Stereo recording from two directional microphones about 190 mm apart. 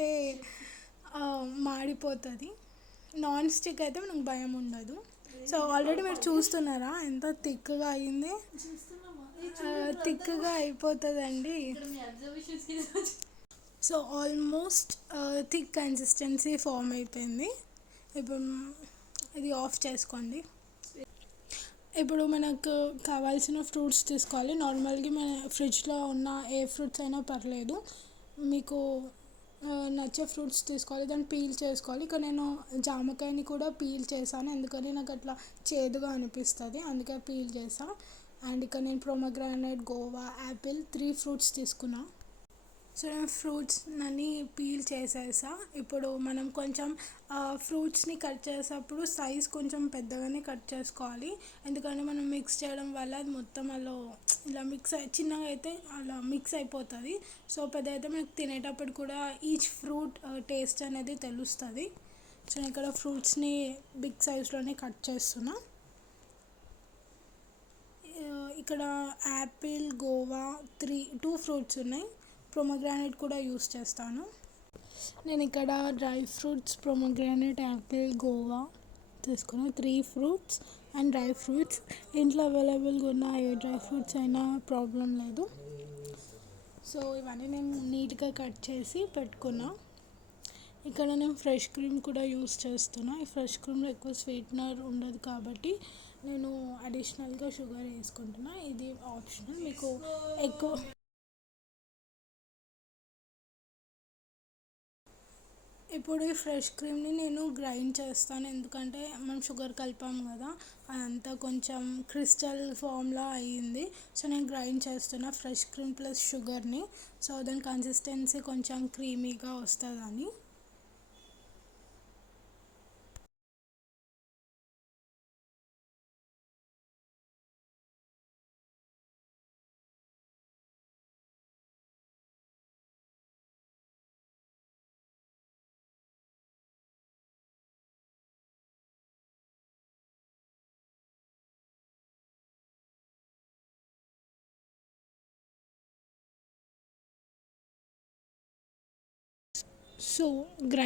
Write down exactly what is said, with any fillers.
మాడిపోతుంది. Non stick అయితే మనకు భయం ఉండదు. సో ఆల్రెడీ మీరు చూస్తున్నారా ఎంత థిక్గా అయింది, థిక్గా అయిపోతుందండి. So almost thick consistency form అయిపోయింది. ఇప్పుడు ఇది ఆఫ్ చేసుకోండి. ఇప్పుడు మనకు కావాల్సిన ఫ్రూట్స్ తీసుకోవాలి. నార్మల్గా మన ఫ్రిడ్జ్లో ఉన్న ఏ ఫ్రూట్స్ అయినా పర్లేదు, మీకు నచ్చే ఫ్రూట్స్ తీసుకోవాలి, దాన్ని పీల్ చేసుకోవాలి. ఇక నేను జామకాయని కూడా పీల్ చేశాను, ఎందుకని నాకు అట్లా చేదుగా అనిపిస్తుంది, అందుకే పీల్ చేసాను. అండ్ ఇక నేను pomegranate, Goa, Apple three fruits తీసుకున్నా. సో నేను ఫ్రూట్స్ని పీల్ చేసేసా. ఇప్పుడు మనం కొంచెం ఫ్రూట్స్ని కట్ చేసేటప్పుడు సైజ్ కొంచెం పెద్దగానే కట్ చేసుకోవాలి, ఎందుకంటే మనం మిక్స్ చేయడం వల్ల అది మొత్తం అలా ఇలా మిక్స్ అయి చిన్నగా అయితే అలా మిక్స్ అయిపోతుంది. సో పెద్ద అయితే మనకు తినేటప్పుడు కూడా ఈచ్ ఫ్రూట్ టేస్ట్ అనేది తెలుస్తుంది. సో నేను ఇక్కడ ఫ్రూట్స్ని బిగ్ సైజ్లోనే కట్ చేస్తున్నా. ఇక్కడ Apple, Goa three two fruits ఉన్నాయి. ప్రొమోగ్రానేట్ కూడా యూస్ చేస్తాను. నేను ఇక్కడ dry fruits, pomegranate, Apple, Goa తీసుకున్నాను. Three fruits and dry fruits ఇంట్లో అవైలబుల్గా ఉన్న ఏ డ్రై ఫ్రూట్స్ అయినా ప్రాబ్లం లేదు. సో ఇవన్నీ నేను నీట్గా కట్ చేసి పెట్టుకున్నా. ఇక్కడ నేను ఫ్రెష్ క్రీమ్ కూడా యూస్ చేస్తున్నా. ఈ ఫ్రెష్ క్రీమ్లో ఎక్కువ స్వీట్నర్ ఉండదు కాబట్టి నేను అడిషనల్గా షుగర్ వేసుకుంటున్నా. ఇది ఆప్షనల్, మీకు ఎక్కువ ఇప్పుడు ఈ ఫ్రెష్ క్రీమ్ని నేను గ్రైండ్ చేస్తాను, ఎందుకంటే మనం షుగర్ కలిపాము కదా, అదంతా కొంచెం క్రిస్టల్ ఫామ్లా అయ్యింది. సో నేను గ్రైండ్ చేస్తున్నా ఫ్రెష్ క్రీమ్ ప్లస్ షుగర్ని. సో దాని కన్సిస్టెన్సీ కొంచెం క్రీమీగా వస్తుందని. So grind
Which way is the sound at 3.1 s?
5° left (ahead or behind).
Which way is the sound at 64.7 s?
15° left (ahead or behind).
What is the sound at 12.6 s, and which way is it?
Speech, 25° right (ahead or behind).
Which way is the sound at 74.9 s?
25° left (ahead or behind).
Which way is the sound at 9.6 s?
10° left (ahead or behind).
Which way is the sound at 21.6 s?
45° left (ahead or behind).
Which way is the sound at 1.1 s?
10° left (ahead or behind).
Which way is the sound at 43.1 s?
10° left (ahead or behind).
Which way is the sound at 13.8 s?
10° left (ahead or behind).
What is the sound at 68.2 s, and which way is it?
Speech, 10° left (ahead or behind).